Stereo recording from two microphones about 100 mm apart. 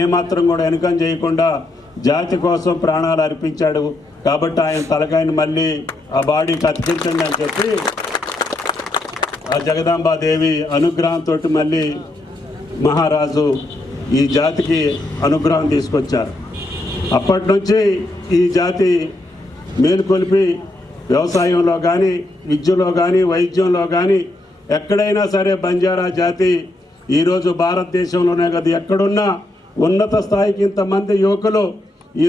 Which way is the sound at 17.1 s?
40° left (ahead or behind).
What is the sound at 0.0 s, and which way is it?
A man's voice, 40° left (ahead or behind).